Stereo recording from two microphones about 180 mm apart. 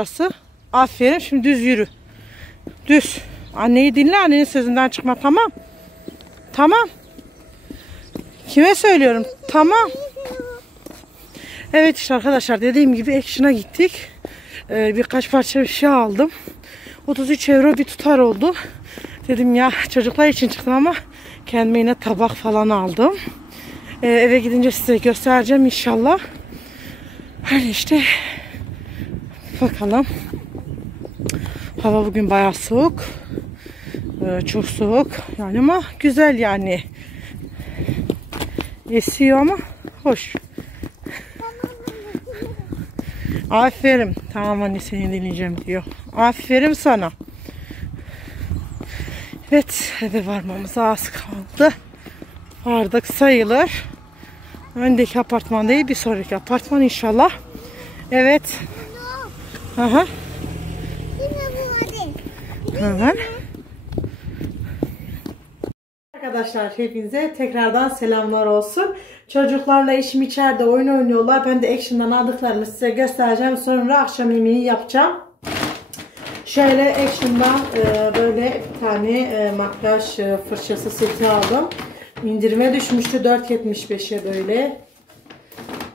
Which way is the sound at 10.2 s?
10° left (ahead or behind).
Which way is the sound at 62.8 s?
10° left (ahead or behind).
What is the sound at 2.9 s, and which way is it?
Speech, centre (ahead or behind).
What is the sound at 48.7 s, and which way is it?
Speech, 5° left (ahead or behind).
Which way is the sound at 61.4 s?
35° left (ahead or behind).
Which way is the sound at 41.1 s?
15° left (ahead or behind).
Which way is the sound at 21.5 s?
Centre (ahead or behind).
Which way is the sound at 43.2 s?
Centre (ahead or behind).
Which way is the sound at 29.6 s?
Centre (ahead or behind).